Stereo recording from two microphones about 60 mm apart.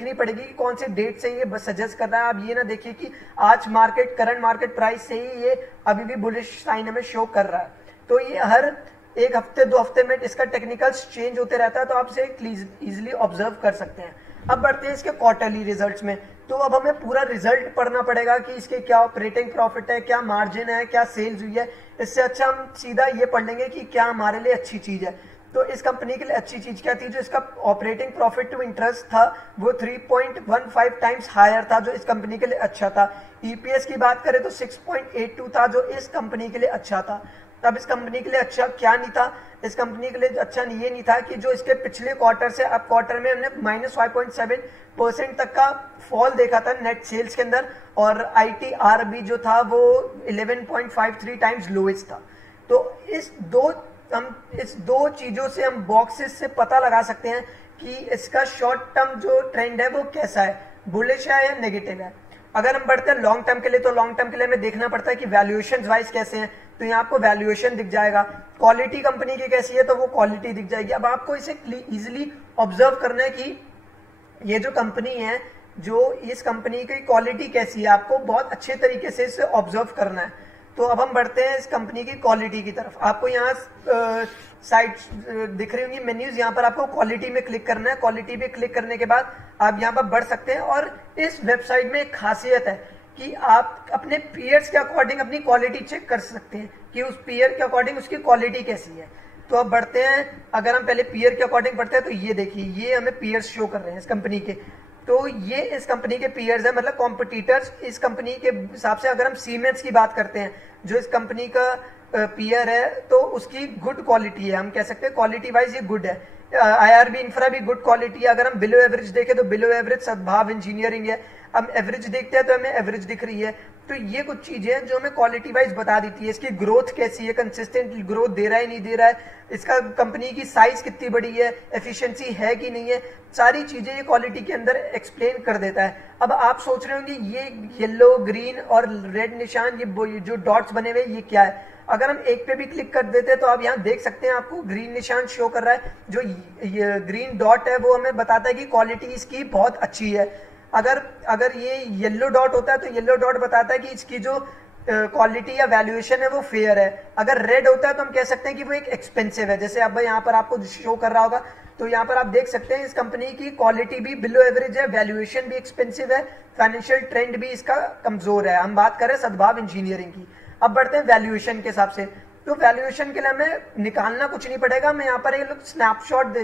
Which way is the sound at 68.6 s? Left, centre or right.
Right.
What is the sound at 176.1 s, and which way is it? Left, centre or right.
Speech, centre.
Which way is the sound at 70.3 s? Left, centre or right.
Right.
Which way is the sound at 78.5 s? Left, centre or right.
Right.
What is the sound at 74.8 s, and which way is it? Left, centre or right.
A woman's voice, right.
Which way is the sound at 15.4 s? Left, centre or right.
Right.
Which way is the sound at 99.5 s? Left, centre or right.
Centre.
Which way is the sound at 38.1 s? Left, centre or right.
Right.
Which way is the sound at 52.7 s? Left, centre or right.
Right.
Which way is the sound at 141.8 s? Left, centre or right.
Right.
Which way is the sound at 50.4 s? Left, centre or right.
Right.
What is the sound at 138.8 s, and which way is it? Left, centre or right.
Speech, centre.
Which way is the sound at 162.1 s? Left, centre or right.
Right.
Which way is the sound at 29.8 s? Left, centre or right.
Right.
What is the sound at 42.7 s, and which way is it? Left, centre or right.
A woman's voice, centre.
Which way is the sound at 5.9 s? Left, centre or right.
Right.